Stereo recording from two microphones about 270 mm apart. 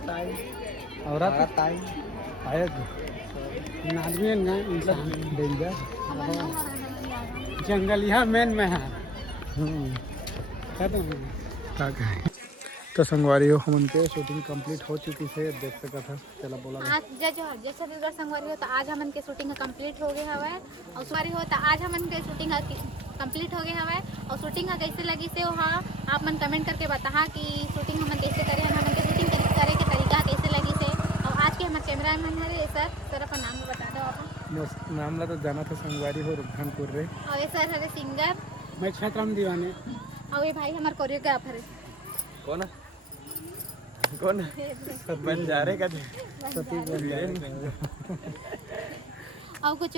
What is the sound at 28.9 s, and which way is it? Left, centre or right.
Vehicle, right.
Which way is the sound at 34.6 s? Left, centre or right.
Centre.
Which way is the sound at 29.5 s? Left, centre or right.
Centre.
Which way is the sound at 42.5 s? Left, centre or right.
Centre.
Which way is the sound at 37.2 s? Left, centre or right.
Centre.